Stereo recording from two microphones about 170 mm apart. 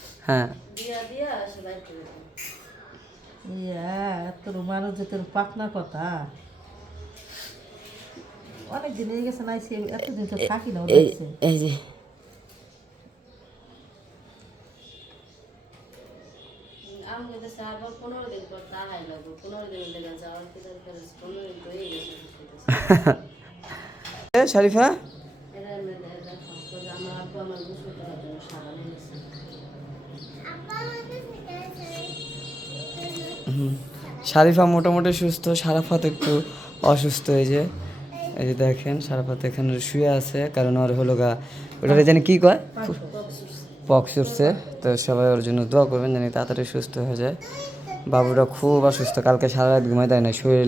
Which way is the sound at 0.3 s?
15° right (ahead or behind).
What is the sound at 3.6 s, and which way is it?
A woman's voice, 25° right (ahead or behind).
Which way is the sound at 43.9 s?
10° right (ahead or behind).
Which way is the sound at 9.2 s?
20° right (ahead or behind).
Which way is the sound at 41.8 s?
10° right (ahead or behind).